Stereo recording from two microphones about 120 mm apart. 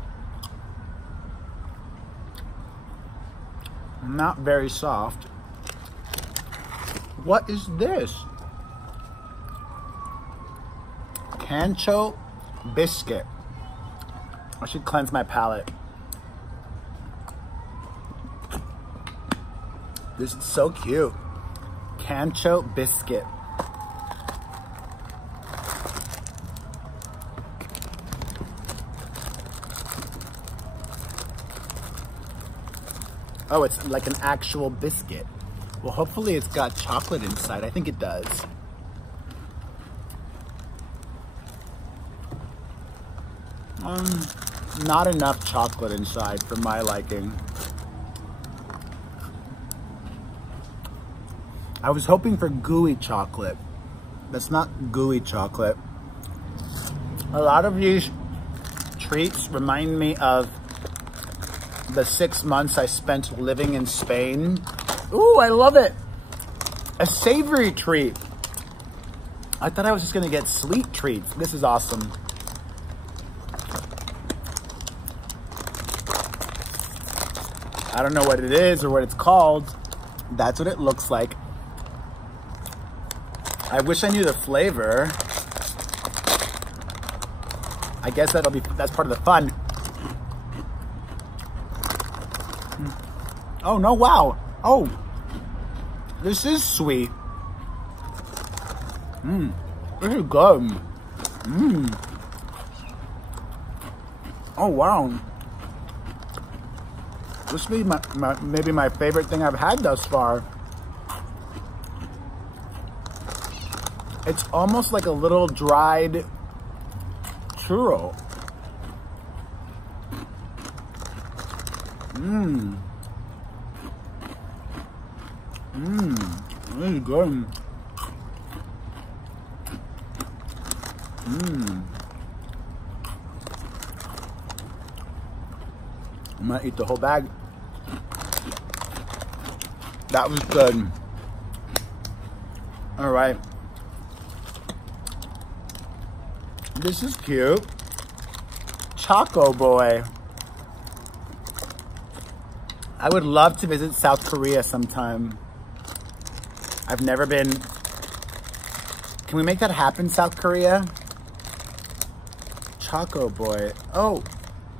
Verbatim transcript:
Not very soft. What is this? Cancho biscuit. I should cleanse my palate. This is so cute. Cancho biscuit. Oh, it's like an actual biscuit. Well, hopefully it's got chocolate inside. I think it does. Um, not enough chocolate inside for my liking. I was hoping for gooey chocolate. That's not gooey chocolate. A lot of these treats remind me of the six months I spent living in Spain. Ooh, I love it. A savory treat. I thought I was just gonna get sweet treats. This is awesome. I don't know what it is or what it's called. That's what it looks like. I wish I knew the flavor. I guess that'll be, that's part of the fun. Oh no, wow. Oh, this is sweet. Mmm, this is good. Mmm. Oh wow. This will be my, my, maybe my favorite thing I've had thus far. It's almost like a little dried churro. Mmm. Mmm. This is good. Mmm. I might eat the whole bag. That was good. All right. This is cute. Choco Boy. I would love to visit South Korea sometime. I've never been. Can we make that happen, South Korea? Choco Boy. Oh.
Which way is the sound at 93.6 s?
10° right (ahead or behind).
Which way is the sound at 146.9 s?
5° right (ahead or behind).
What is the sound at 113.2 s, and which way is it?
Speech, 20° right (ahead or behind).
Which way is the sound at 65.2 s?
15° right (ahead or behind).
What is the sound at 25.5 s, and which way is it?
Crushing, 15° right (ahead or behind).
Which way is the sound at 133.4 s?
15° right (ahead or behind).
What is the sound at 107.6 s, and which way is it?
Speech, 10° right (ahead or behind).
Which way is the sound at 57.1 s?
10° right (ahead or behind).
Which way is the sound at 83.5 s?
10° right (ahead or behind).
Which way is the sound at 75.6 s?
15° right (ahead or behind).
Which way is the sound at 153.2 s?
Centre (ahead or behind).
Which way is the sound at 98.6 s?
15° right (ahead or behind).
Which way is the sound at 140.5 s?
5° right (ahead or behind).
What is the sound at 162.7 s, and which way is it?
Speech, 10° right (ahead or behind).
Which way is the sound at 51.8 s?
20° right (ahead or behind).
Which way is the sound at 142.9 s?
5° right (ahead or behind).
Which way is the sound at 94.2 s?
5° right (ahead or behind).